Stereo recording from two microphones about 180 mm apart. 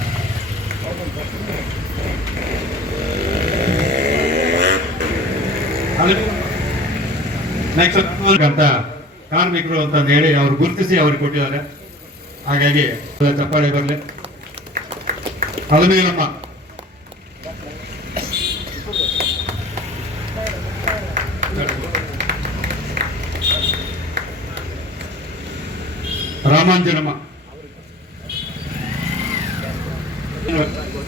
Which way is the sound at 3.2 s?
60° right (ahead or behind).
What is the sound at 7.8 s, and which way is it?
A man's voice, 60° right (ahead or behind).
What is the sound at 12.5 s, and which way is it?
A man's voice, 50° right (ahead or behind).